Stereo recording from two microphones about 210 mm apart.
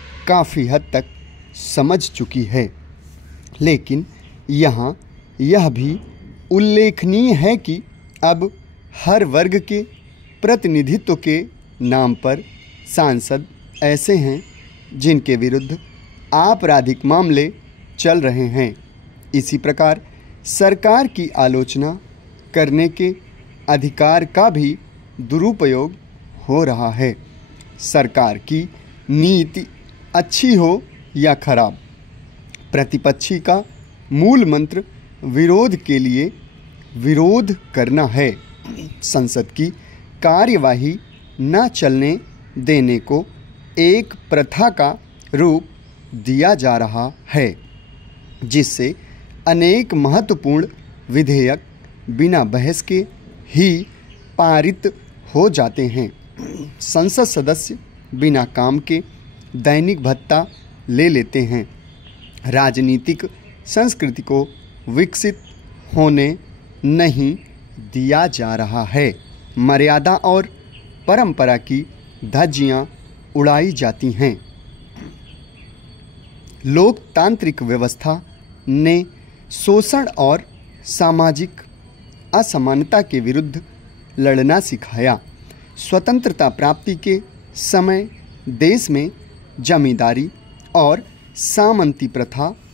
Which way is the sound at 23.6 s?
40° left (ahead or behind).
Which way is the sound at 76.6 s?
40° left (ahead or behind).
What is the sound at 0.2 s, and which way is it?
Speech, 35° left (ahead or behind).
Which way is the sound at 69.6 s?
40° left (ahead or behind).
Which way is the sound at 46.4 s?
40° left (ahead or behind).